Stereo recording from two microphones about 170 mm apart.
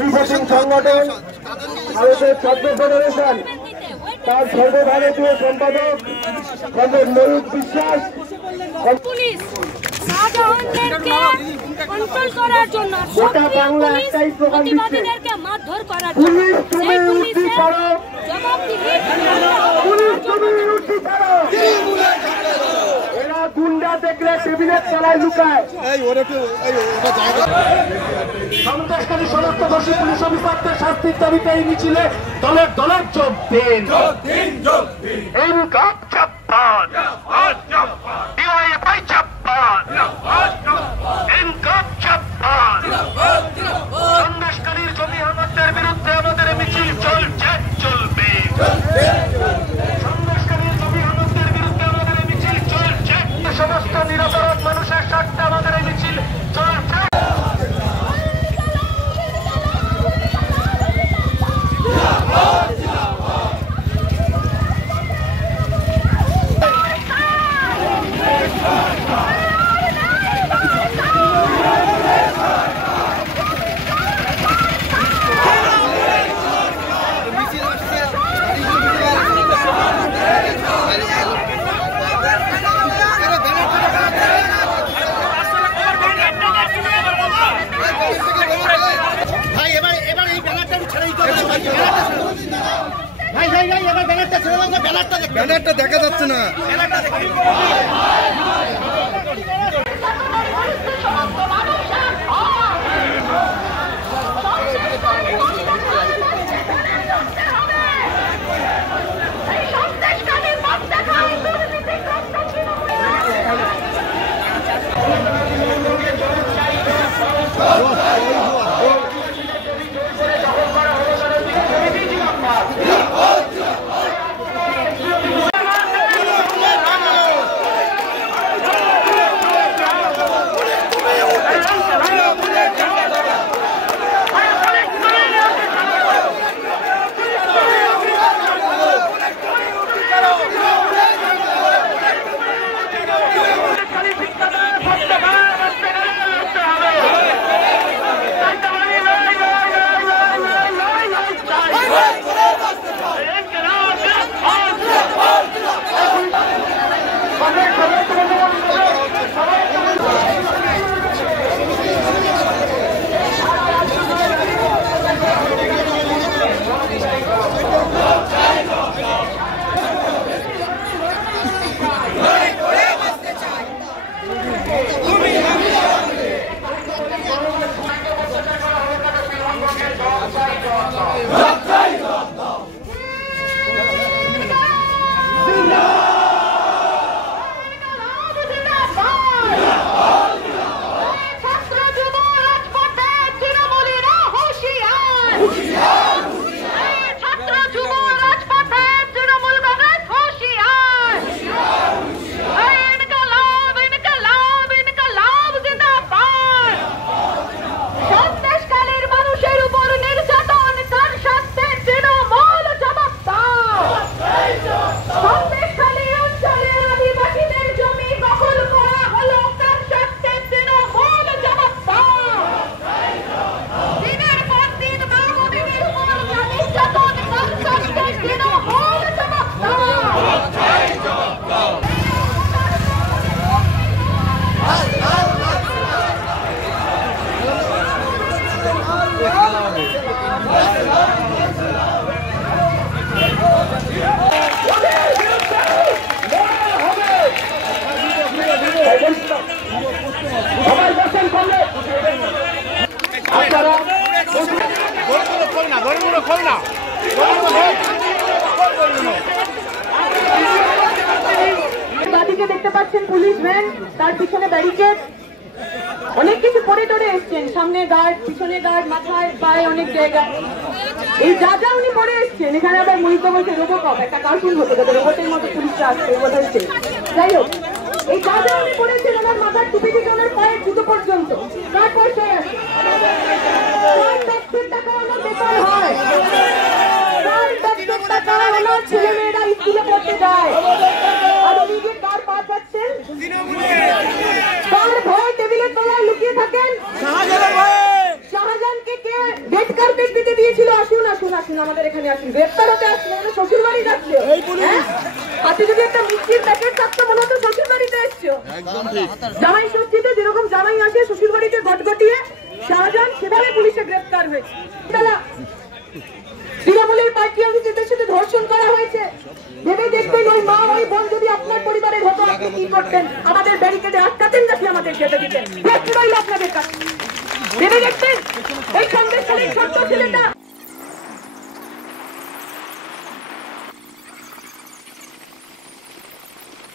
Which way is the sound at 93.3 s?
50° left (ahead or behind).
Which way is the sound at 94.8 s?
30° left (ahead or behind).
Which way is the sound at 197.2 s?
30° right (ahead or behind).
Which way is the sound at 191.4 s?
20° right (ahead or behind).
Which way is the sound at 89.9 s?
25° left (ahead or behind).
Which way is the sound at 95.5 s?
90° right.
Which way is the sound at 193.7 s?
45° right (ahead or behind).